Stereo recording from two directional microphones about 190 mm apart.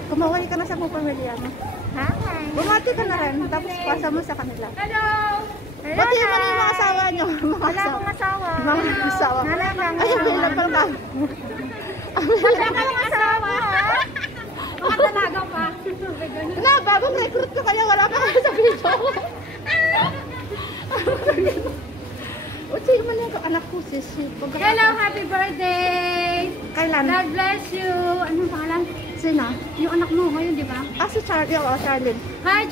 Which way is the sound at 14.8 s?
20° left (ahead or behind).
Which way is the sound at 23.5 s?
20° left (ahead or behind).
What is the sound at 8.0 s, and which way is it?
Speech, 10° right (ahead or behind).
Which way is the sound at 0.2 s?
15° left (ahead or behind).